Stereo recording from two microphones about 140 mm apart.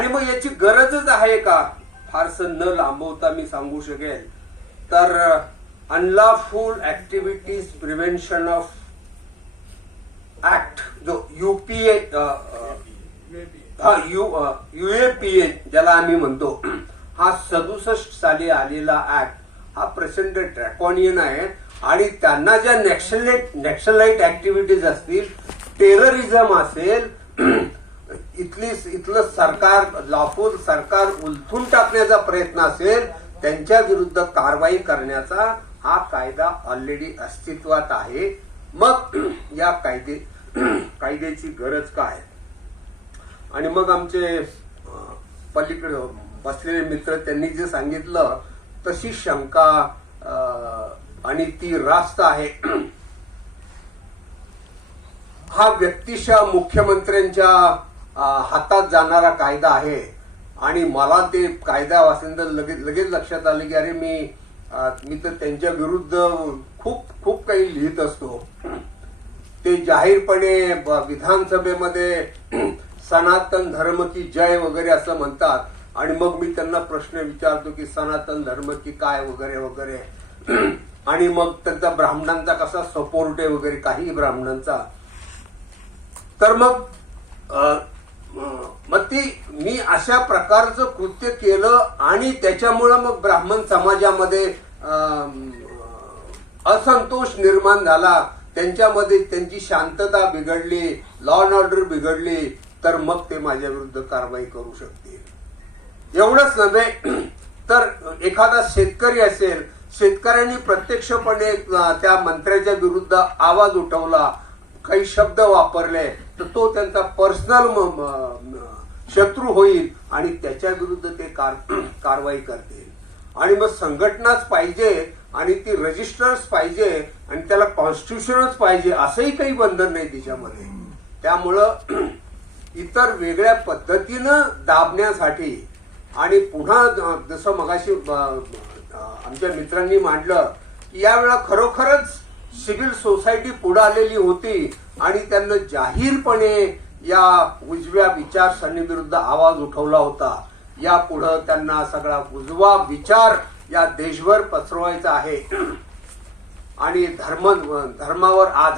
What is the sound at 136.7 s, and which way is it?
A man's voice, 35° right (ahead or behind).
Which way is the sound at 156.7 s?
30° right (ahead or behind).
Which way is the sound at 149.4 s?
40° right (ahead or behind).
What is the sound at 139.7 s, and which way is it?
A man's voice, 40° right (ahead or behind).